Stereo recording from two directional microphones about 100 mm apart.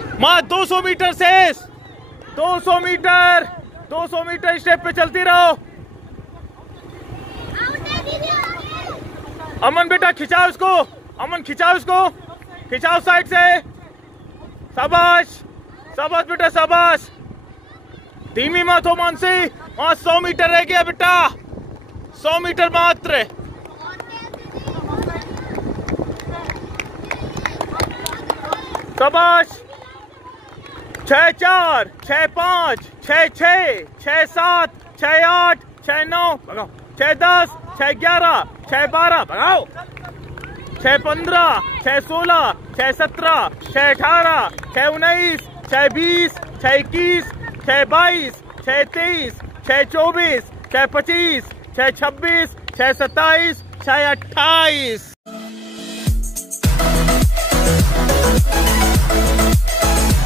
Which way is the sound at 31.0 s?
15° left (ahead or behind).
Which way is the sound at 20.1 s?
5° left (ahead or behind).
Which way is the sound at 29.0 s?
15° left (ahead or behind).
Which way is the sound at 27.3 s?
70° right (ahead or behind).